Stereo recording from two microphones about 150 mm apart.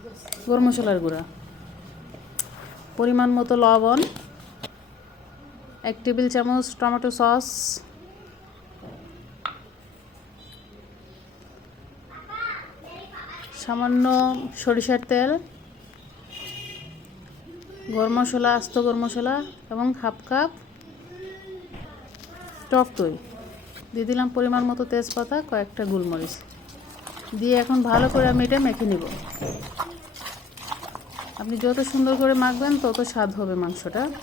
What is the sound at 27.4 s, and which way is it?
Speech, 20° left (ahead or behind).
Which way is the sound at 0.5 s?
20° left (ahead or behind).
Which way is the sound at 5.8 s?
25° left (ahead or behind).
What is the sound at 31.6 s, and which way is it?
Speech, 15° left (ahead or behind).